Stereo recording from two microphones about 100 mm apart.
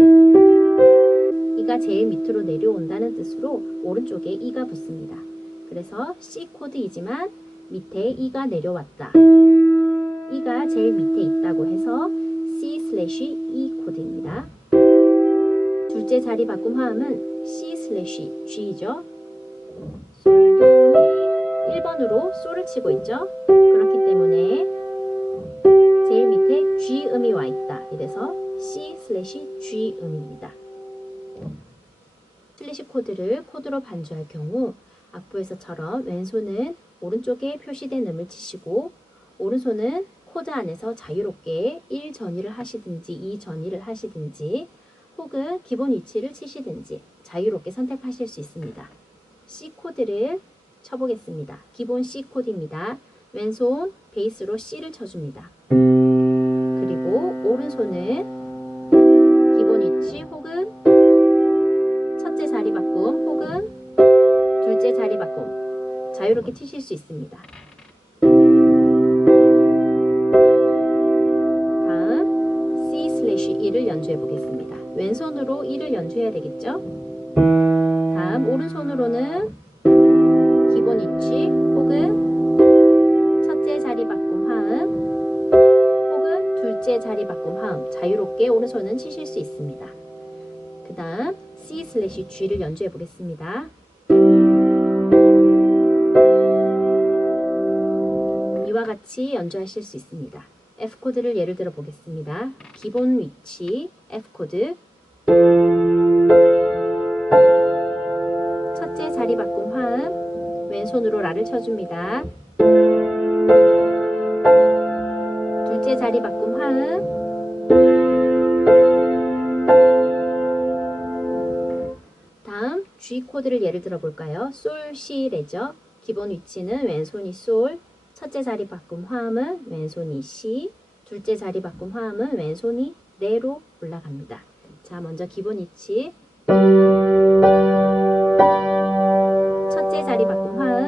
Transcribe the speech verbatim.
이가 제일 밑으로 내려온다는 뜻으로 오른쪽에 이가 붙습니다. 그래서 C 코드이지만 밑에 이가 내려왔다. 이가 제일 밑에 있다고 해서 C 슬래시 E 코드입니다. 둘째 자리 바꿈 화음은 C 슬래시 G죠. 솔, 도, 미 일 번으로 솔을 치고 있죠. 그렇기 때문에 제일 밑에 G 음이 와 있다. 이래서 C 슬래시 G 음입니다. 슬래시 코드를 코드로 반주할 경우 악보에서처럼 왼손은 오른쪽에 표시된 음을 치시고 오른손은 코드 안에서 자유롭게 일 전위를 하시든지 이 전위를 하시든지 혹은 기본 위치를 치시든지 자유롭게 선택하실 수 있습니다. C 코드를 쳐보겠습니다. 기본 C 코드입니다. 왼손 베이스로 C를 쳐줍니다. 그리고 오른손은 기본 위치 혹은 첫째 자리 바꿈 혹은 둘째 자리 바꿈 자유롭게 치실 수 있습니다. 다음 C 슬래시 E를 연주해 보겠습니다. 왼손으로 E를 연주해야 되겠죠? 다음 오른손으로는 기본 위치 혹은 첫째 자리 바꿈 화음 혹은 둘째 자리 바꿈 화음 자유롭게 오른손은 치실 수 있습니다. 그 다음 C 슬래시 G를 연주해 보겠습니다. 이와 같이 연주하실 수 있습니다. F 코드를 예를 들어 보겠습니다. 기본 위치 F 코드, 첫째 자리 바꿈 화음, 왼손으로 라를 쳐줍니다. 둘째 자리 바꿈 화음, 다음 G 코드를 예를 들어 볼까요? 솔, 시, 레죠. 기본 위치는 왼손이 솔, 첫째 자리 바꿈 화음은 왼손이 시, 둘째 자리 바꿈 화음은 왼손이 레로 올라갑니다. 자, 먼저 기본 위치, 첫째 자리 바꿈 화음,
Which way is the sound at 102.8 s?
5° left (ahead or behind).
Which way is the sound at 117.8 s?
5° right (ahead or behind).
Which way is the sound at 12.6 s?
5° left (ahead or behind).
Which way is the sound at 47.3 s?
5° left (ahead or behind).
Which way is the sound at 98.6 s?
5° left (ahead or behind).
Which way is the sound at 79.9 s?
10° right (ahead or behind).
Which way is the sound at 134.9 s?
5° left (ahead or behind).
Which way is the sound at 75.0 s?
5° left (ahead or behind).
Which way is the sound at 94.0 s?
Centre (ahead or behind).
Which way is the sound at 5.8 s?
5° left (ahead or behind).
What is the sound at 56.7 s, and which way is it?
Music, 5° left (ahead or behind).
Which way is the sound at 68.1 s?
5° right (ahead or behind).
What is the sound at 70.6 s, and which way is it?
Music, centre (ahead or behind).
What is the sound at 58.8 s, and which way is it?
Music, 5° right (ahead or behind).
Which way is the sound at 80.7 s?
5° left (ahead or behind).